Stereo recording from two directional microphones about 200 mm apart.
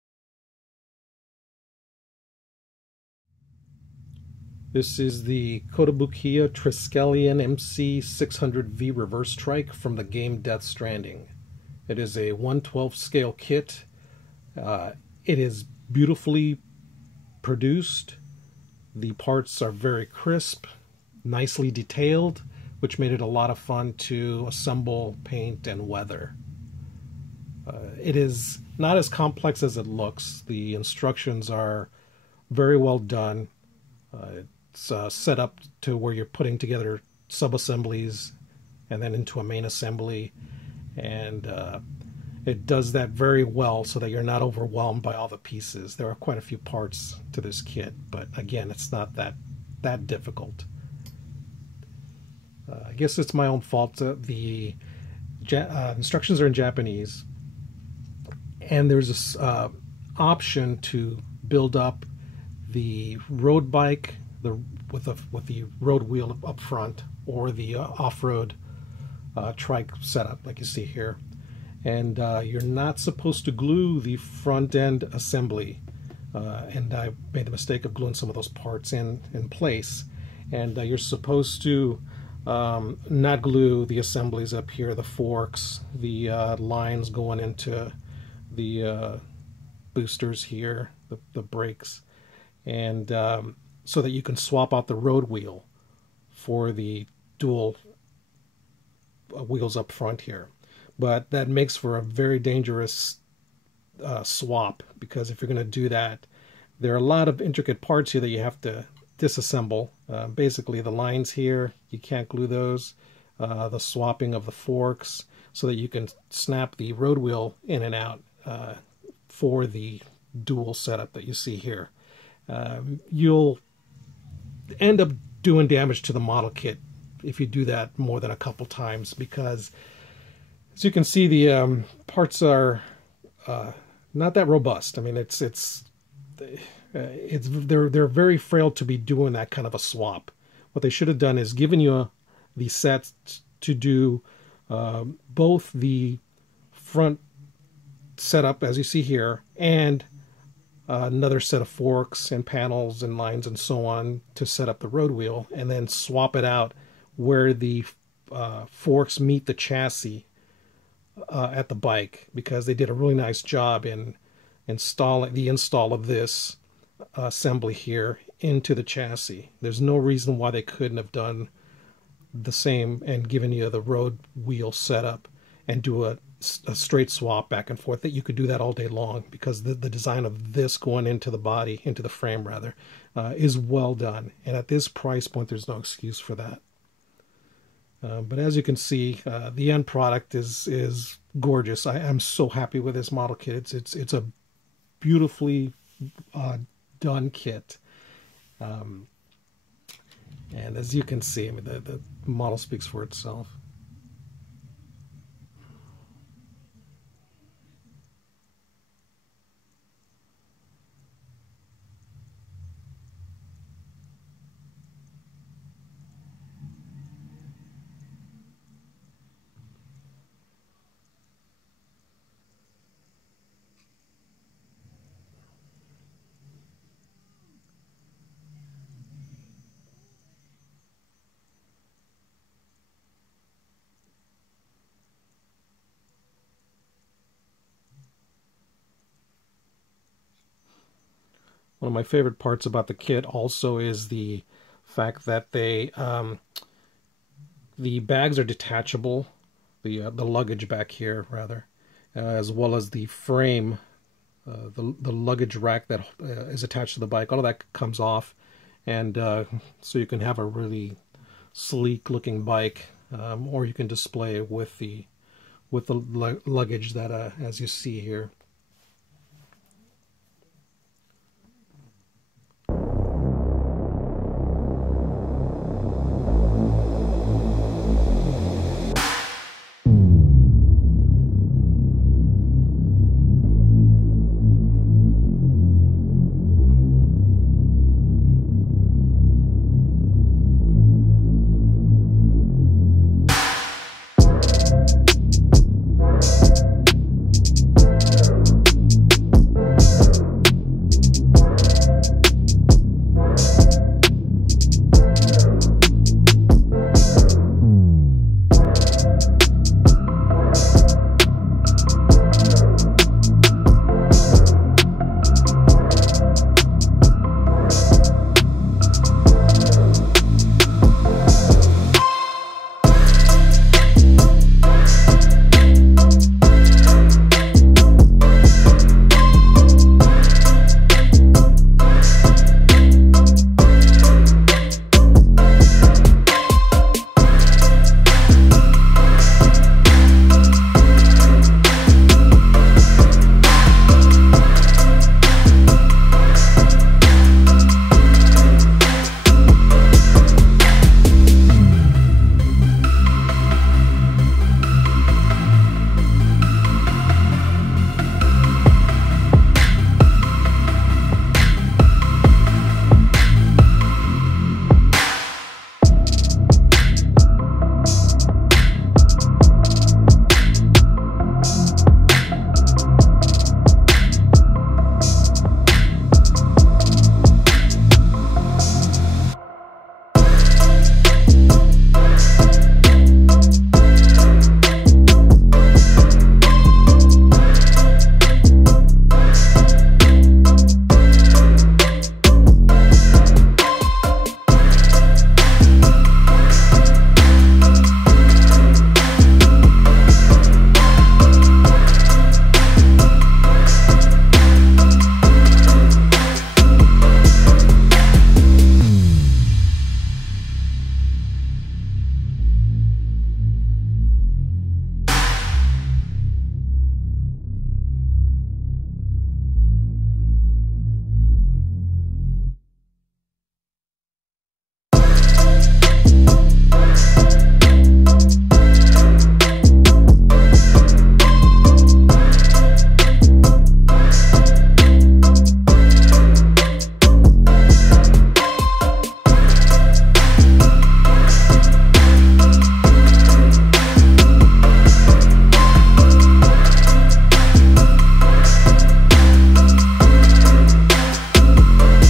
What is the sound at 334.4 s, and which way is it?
Music, centre (ahead or behind).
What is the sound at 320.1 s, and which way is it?
Music, centre (ahead or behind).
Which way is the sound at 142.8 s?
35° left (ahead or behind).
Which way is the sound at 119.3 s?
35° left (ahead or behind).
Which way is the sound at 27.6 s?
50° left (ahead or behind).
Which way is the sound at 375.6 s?
Centre (ahead or behind).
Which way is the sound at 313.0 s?
Centre (ahead or behind).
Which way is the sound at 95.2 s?
25° left (ahead or behind).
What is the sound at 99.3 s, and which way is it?
Speech, 35° left (ahead or behind).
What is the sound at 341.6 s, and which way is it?
Music, centre (ahead or behind).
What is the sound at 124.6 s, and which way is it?
Speech, 35° left (ahead or behind).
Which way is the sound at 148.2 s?
35° left (ahead or behind).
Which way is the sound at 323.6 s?
Centre (ahead or behind).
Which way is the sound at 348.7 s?
Centre (ahead or behind).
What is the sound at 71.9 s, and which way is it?
Speech, 35° left (ahead or behind).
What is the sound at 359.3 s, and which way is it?
Music, centre (ahead or behind).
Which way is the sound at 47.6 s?
40° left (ahead or behind).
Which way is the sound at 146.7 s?
35° left (ahead or behind).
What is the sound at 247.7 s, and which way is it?
Speech, 25° left (ahead or behind).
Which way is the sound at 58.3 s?
45° left (ahead or behind).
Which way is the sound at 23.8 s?
50° left (ahead or behind).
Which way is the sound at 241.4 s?
30° left (ahead or behind).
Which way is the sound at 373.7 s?
Centre (ahead or behind).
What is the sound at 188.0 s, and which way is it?
Speech, 40° left (ahead or behind).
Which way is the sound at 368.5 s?
Centre (ahead or behind).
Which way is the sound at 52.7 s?
45° left (ahead or behind).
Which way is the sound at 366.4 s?
Centre (ahead or behind).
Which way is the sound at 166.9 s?
35° left (ahead or behind).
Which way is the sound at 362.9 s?
Centre (ahead or behind).